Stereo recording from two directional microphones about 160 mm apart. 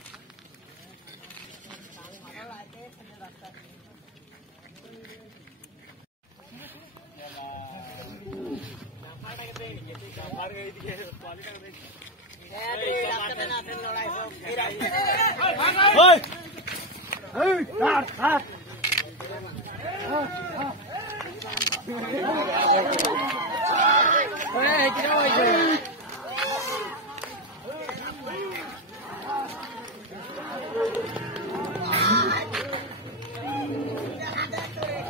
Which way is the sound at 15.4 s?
35° left (ahead or behind).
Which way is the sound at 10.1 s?
50° left (ahead or behind).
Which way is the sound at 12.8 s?
55° left (ahead or behind).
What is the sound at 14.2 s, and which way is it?
Speech, 75° left (ahead or behind).